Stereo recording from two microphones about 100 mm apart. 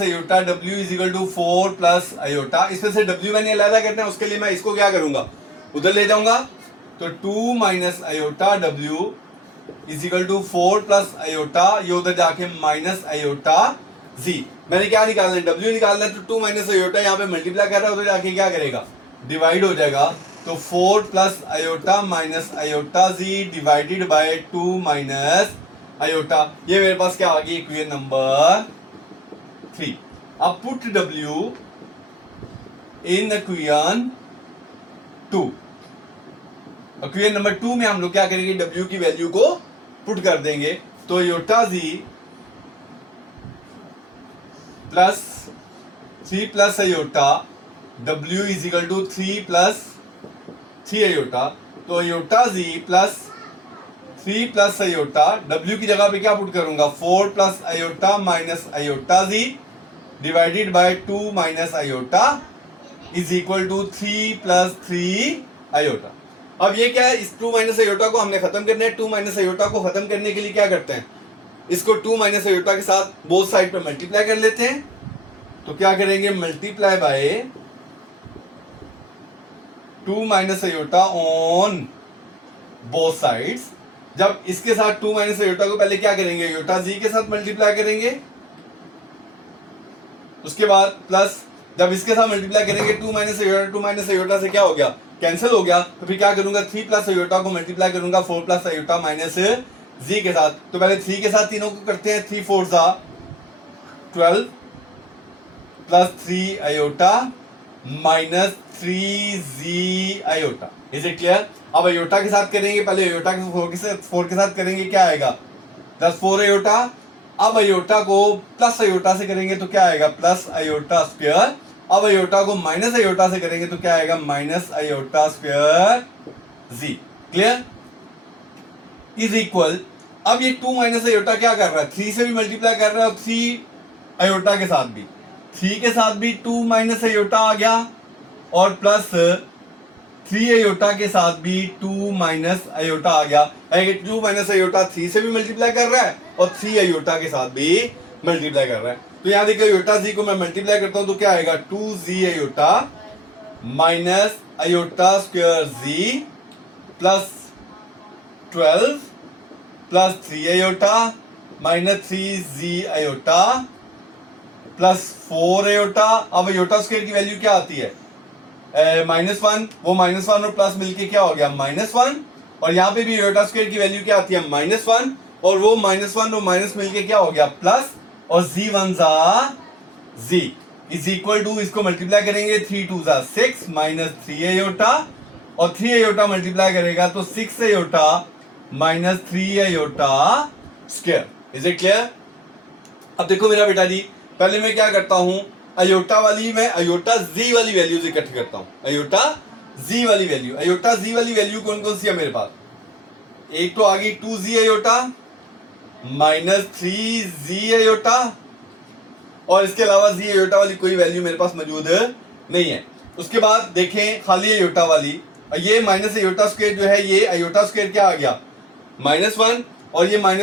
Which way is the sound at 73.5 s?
35° left (ahead or behind).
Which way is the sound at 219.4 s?
60° left (ahead or behind).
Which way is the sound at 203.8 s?
35° left (ahead or behind).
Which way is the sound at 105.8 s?
35° left (ahead or behind).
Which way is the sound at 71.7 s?
65° left (ahead or behind).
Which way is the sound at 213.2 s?
35° left (ahead or behind).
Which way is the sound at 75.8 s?
30° left (ahead or behind).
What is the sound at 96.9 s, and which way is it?
Speech, 35° left (ahead or behind).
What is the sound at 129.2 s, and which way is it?
A man's voice, 25° left (ahead or behind).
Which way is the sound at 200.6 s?
40° left (ahead or behind).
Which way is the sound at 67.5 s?
70° left (ahead or behind).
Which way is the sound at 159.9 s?
35° left (ahead or behind).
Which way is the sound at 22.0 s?
30° left (ahead or behind).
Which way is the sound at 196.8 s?
55° left (ahead or behind).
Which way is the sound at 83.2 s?
35° left (ahead or behind).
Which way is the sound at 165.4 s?
25° left (ahead or behind).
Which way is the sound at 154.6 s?
35° left (ahead or behind).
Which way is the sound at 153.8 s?
35° left (ahead or behind).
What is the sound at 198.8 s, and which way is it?
Speech, 55° left (ahead or behind).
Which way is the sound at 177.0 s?
25° left (ahead or behind).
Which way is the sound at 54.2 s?
35° left (ahead or behind).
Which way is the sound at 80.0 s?
35° left (ahead or behind).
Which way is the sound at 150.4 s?
45° left (ahead or behind).